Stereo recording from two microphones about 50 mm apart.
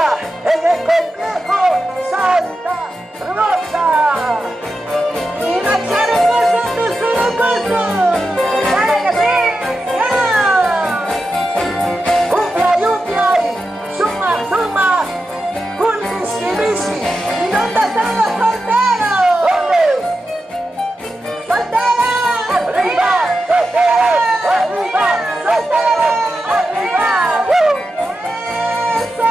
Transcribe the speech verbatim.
En el complejo Santa Rosa. Y marcharon cosas de Zaragoza. ¡Dale que sí! ¡Ya! ¡Upia y upia y suma, suma! ¡Cultis y bici! ¿Y dónde están los solteros? ¿Dónde? ¡Solteros! ¡Arriba! ¡Solteros! ¡Arriba! ¡Solteros! ¡Arriba!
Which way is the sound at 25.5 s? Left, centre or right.
Centre.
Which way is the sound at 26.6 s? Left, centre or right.
Centre.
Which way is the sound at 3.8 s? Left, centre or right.
Right.